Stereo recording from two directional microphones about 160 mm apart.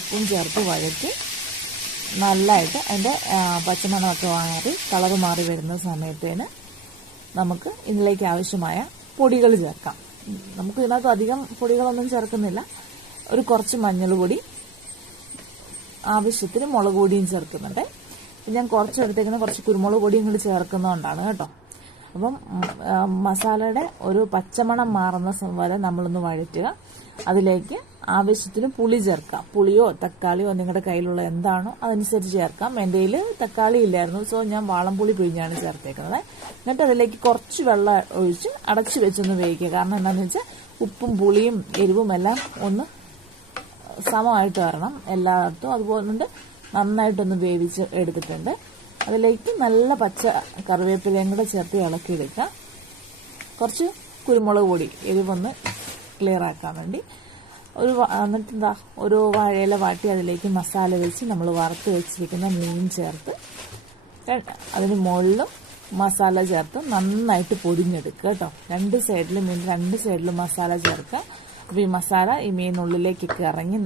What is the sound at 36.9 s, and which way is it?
Speech, 35° right (ahead or behind).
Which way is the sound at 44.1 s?
30° right (ahead or behind).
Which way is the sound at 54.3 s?
30° right (ahead or behind).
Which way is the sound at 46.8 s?
35° right (ahead or behind).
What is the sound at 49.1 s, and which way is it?
Speech, 30° right (ahead or behind).